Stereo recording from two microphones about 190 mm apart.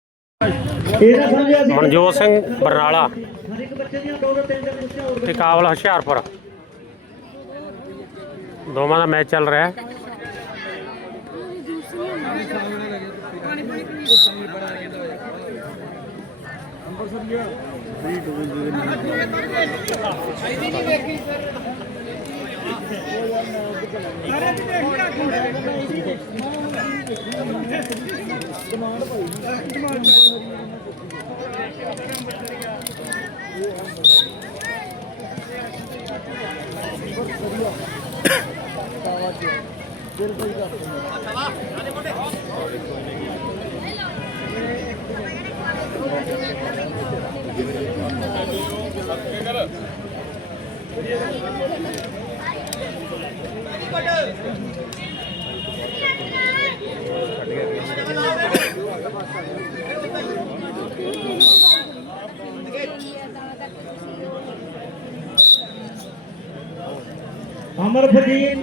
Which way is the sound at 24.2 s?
50° left (ahead or behind).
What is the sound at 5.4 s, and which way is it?
Speech, 25° left (ahead or behind).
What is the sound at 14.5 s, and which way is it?
Speech, 65° left (ahead or behind).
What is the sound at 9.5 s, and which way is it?
A man's voice, 10° left (ahead or behind).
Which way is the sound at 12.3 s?
60° left (ahead or behind).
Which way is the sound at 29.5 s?
55° left (ahead or behind).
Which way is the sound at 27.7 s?
40° left (ahead or behind).